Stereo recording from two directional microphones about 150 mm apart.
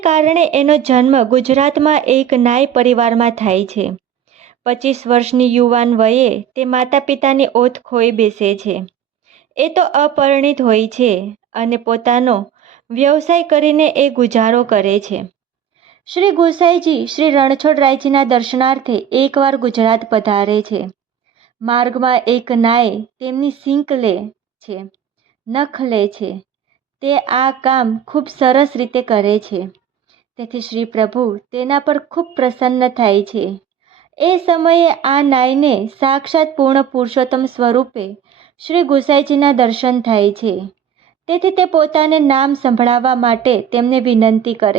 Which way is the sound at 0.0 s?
50° right (ahead or behind).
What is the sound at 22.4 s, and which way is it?
Speech, 35° right (ahead or behind).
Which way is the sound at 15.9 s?
35° right (ahead or behind).